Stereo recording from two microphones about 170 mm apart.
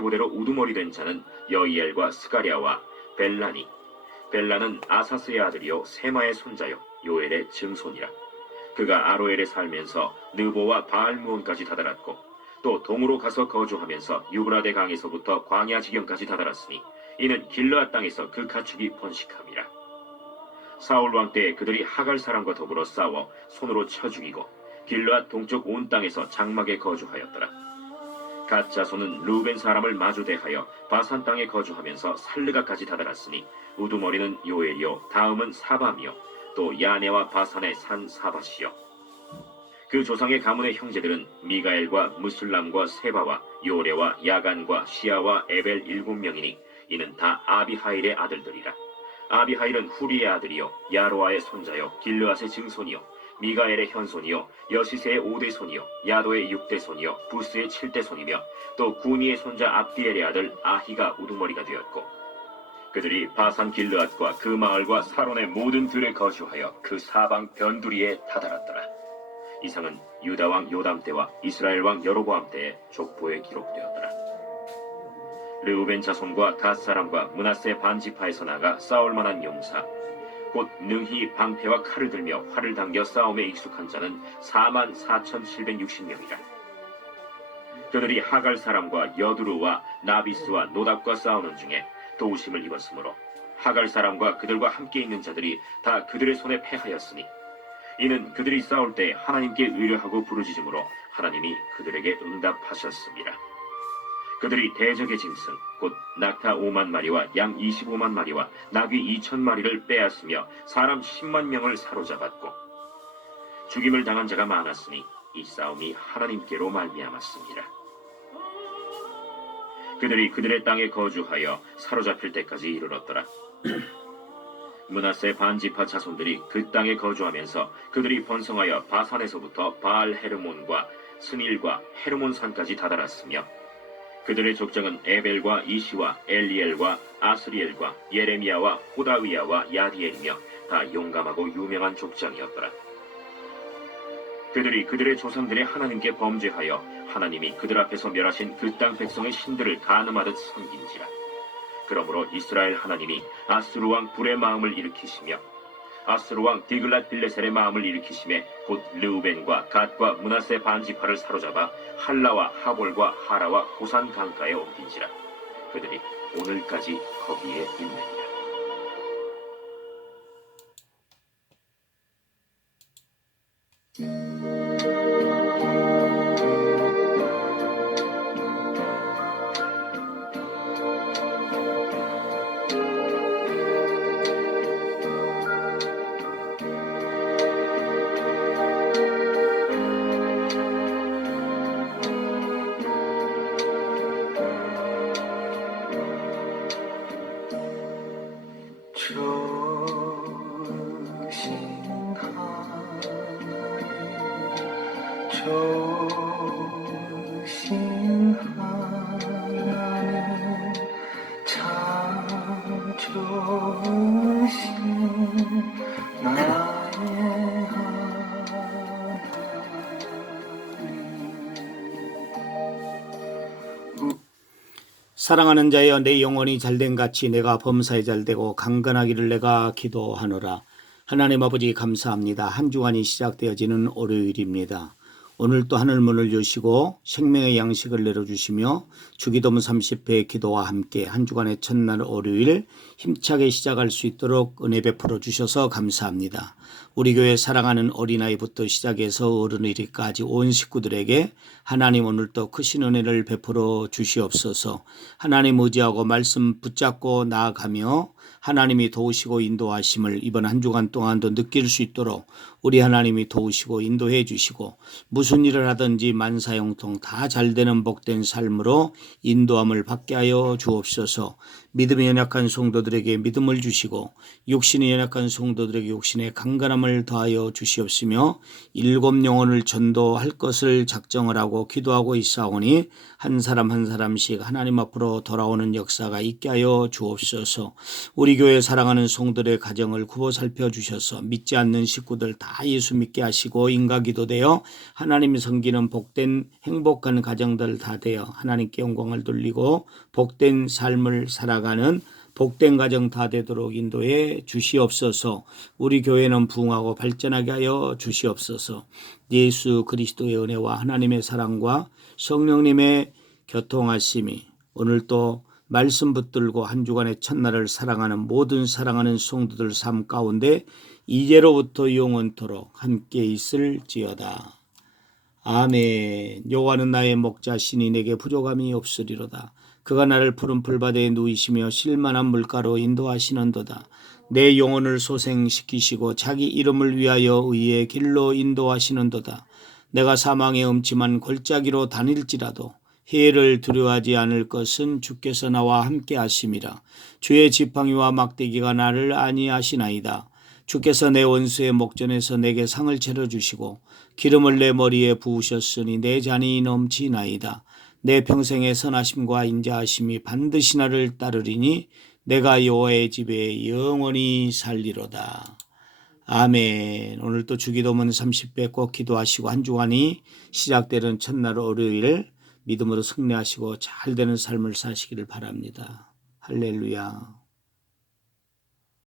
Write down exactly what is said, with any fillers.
부대로 우두머리 된 자는 여이엘과 스가랴와 벨라니. 벨라는 아사스의 아들이요 세마의 손자요 요엘의 증손이라. 그가 아로엘에 살면서 느보와 바알무온까지 다다랐고 또 동으로 가서 거주하면서 유브라데 강에서부터 광야 지경까지 다다랐으니 이는 길르앗 땅에서 그 가축이 번식함이라. 사울 왕 때에 그들이 하갈 사람과 더불어 싸워 손으로 쳐 죽이고 길르앗 동쪽 온 땅에서 장막에 거주하였더라. 갓 자손은 루벤 사람을 마주대하여 바산 땅에 거주하면서 살르가까지 다다랐으니 우두머리는 요엘이요 다음은 사밤이요 또 야네와 바산의 산 사밧이요. 그 조상의 가문의 형제들은 미가엘과 무술람과 세바와 요레와 야간과 시아와 에벨 일곱 명이니 이는 다 아비하일의 아들들이라. 아비하일은 후리의 아들이요 야로아의 손자요 길르앗의 증손이요 미가엘의 현손이요 여시세의 오대 손이요 야도의 육대 손이요 부스의 칠대 손이며 또 구니의 손자 압디엘의 아들 아히가 우두머리가 되었고 그들이 바산 길르앗과 그 마을과 사론의 모든 들에 거주하여 그 사방 변두리에 다다랐더라. 이상은 유다 왕 요담 때와 이스라엘 왕 여로보암 때의 족보에 기록되었더라. 르우벤 자손과 갓 사람과 므낫세 반지파에서 나가 싸울만한 용사 곧 능히 방패와 칼을 들며 활을 당겨 싸움에 익숙한 자는 사만 사천칠백육십 명이라. 그들이 하갈 사람과 여두루와 나비스와 노답과 싸우는 중에 도우심을 입었으므로 하갈 사람과 그들과 함께 있는 자들이 다 그들의 손에 패하였으니 이는 그들이 싸울 때 하나님께 의뢰하고 부르짖음으로 하나님이 그들에게 응답하셨습니다. 그들이 대적의 짐승 곧 낙타 오만 마리와 양 이십오만 마리와 나귀 이천 마리를 빼앗으며 사람 십만 명을 사로잡았고 죽임을 당한 자가 많았으니 이 싸움이 하나님께로 말미암았습니다. 그들이 그들의 땅에 거주하여 사로잡힐 때까지 이르렀더라. 므낫세 반지파 자손들이 그 땅에 거주하면서 그들이 번성하여 바산에서부터 바알 헤르몬과 스닐과 헤르몬산까지 다다랐으며 그들의 족장은 에벨과 이시와 엘리엘과 아스리엘과 예레미야와 호다위야와 야디엘이며 다 용감하고 유명한 족장이었더라. 그들이 그들의 조상들의 하나님께 범죄하여 하나님이 그들 앞에서 멸하신 그 땅 백성의 신들을 간음하듯 섬긴지라. 그러므로 이스라엘 하나님이 아스루 왕 불의 마음을 일으키시며 아스루 왕 디글랏 빌레셀의 마음을 일으키심에 곧 르우벤과 갓과 므낫세 반지파를 사로잡아 할라와 하볼과 하라와 고산 강가에 옮긴지라. 그들이 오늘까지 거기에 있느니라. 愁心海，愁心海，长愁心那夜海。사랑하는 자여, 내 영혼이 잘된 같이 내가 범사에 잘되고 강건하기를 내가 기도하노라. 하나님 아버지 감사합니다. 한 주간이 시작되어지는 월요일입니다. 오늘 또 하늘문을 여시고 생명의 양식을 내려주시며 주기도문 삼십 회 기도와 함께 한 주간의 첫날 월요일 힘차게 시작할 수 있도록 은혜 베풀어 주셔서 감사합니다. 우리 교회 사랑하는 어린아이부터 시작해서 어른이까지 온 식구들에게 하나님 오늘도 크신 은혜를 베풀어 주시옵소서. 하나님 의지하고 말씀 붙잡고 나아가며 하나님이 도우시고 인도하심을 이번 한 주간 동안도 느낄 수 있도록 우리 하나님이 도우시고 인도해 주시고 무슨 일을 하든지 만사형통 다 잘되는 복된 삶으로 인도함을 받게 하여 주옵소서. 믿음이 연약한 성도들에게 믿음을 주시고 육신이 연약한 성도들에게 육신의 강건함을 더하여 주시옵으며 일곱 영혼을 전도할 것을 작정을 하고 기도하고 있사오니 한 사람 한 사람씩 하나님 앞으로 돌아오는 역사가 있게 하여 주옵소서. 우리 교회 사랑하는 성도들의 가정을 굽어 살펴주셔서 믿지 않는 식구들 다 예수 믿게 하시고 인가기도 되어 하나님이 섬기는 복된 행복한 가정들 다 되어 하나님께 영광을 돌리고 복된 삶을 살아가는 복된 가정 다 되도록 인도해 주시옵소서. 우리 교회는 부흥하고 발전하게 하여 주시옵소서. 예수 그리스도의 은혜와 하나님의 사랑과 성령님의 교통하심이 오늘 또 말씀 붙들고 한 주간의 첫날을 사랑하는 모든 사랑하는 성도들 삶 가운데 이제로부터 영원토록 함께 있을지어다. 아멘. 여호와는 나의 목자, 신이 내게 부족함이 없으리로다. 그가 나를 푸른 풀바다에 누이시며 실만한 물가로 인도하시는도다. 내 영혼을 소생시키시고 자기 이름을 위하여 의의 길로 인도하시는도다. 내가 사망의 음침한 골짜기로 다닐지라도 해를 두려워하지 않을 것은 주께서 나와 함께 하심이라. 주의 지팡이와 막대기가 나를 안위하시나이다. 주께서 내 원수의 목전에서 내게 상을 차려주시고 기름을 내 머리에 부으셨으니 내 잔이 넘치나이다. 내 평생의 선하심과 인자하심이 반드시 나를 따르리니 내가 여호와의 집에 영원히 살리로다. 아멘. 오늘 또 주기도문 삼십 회 꼭 기도하시고 한 주간이 시작되는 첫날 월요일 믿음으로 승리하시고 잘되는 삶을 사시기를 바랍니다. 할렐루야.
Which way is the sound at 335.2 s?
20° right (ahead or behind).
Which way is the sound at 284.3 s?
30° right (ahead or behind).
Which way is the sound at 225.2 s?
30° right (ahead or behind).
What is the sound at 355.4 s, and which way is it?
Speech, 30° right (ahead or behind).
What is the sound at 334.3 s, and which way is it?
Speech, 5° right (ahead or behind).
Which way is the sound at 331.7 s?
30° right (ahead or behind).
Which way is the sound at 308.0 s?
30° right (ahead or behind).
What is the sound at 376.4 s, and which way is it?
Speech, 25° right (ahead or behind).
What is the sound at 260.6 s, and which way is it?
Speech, 25° right (ahead or behind).